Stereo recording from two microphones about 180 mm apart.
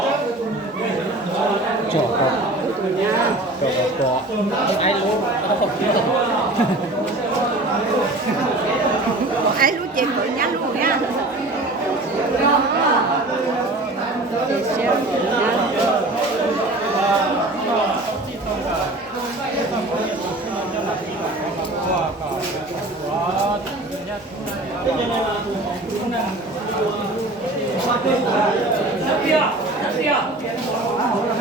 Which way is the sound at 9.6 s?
50° right (ahead or behind).